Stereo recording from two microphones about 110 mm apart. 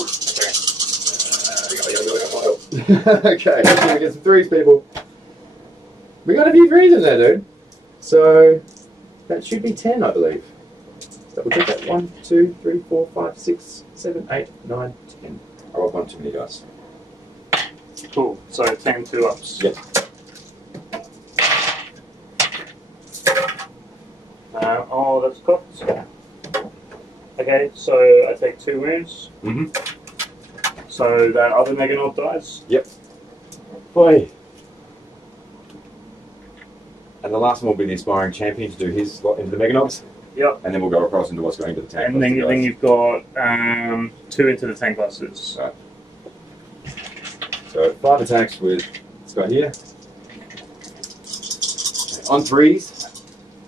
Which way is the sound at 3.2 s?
30° right (ahead or behind).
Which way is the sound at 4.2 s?
40° right (ahead or behind).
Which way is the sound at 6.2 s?
40° right (ahead or behind).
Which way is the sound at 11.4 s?
25° right (ahead or behind).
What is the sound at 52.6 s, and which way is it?
Speech, 45° right (ahead or behind).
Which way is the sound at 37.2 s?
10° left (ahead or behind).